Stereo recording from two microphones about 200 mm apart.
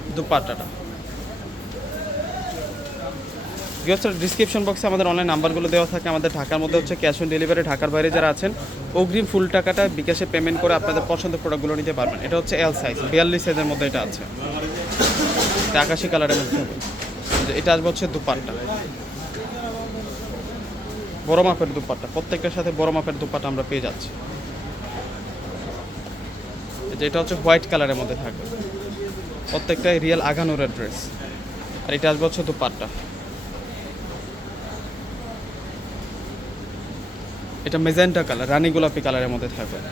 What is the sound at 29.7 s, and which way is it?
A man's voice, centre (ahead or behind).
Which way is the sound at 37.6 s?
Centre (ahead or behind).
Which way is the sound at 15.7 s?
5° right (ahead or behind).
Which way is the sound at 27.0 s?
Centre (ahead or behind).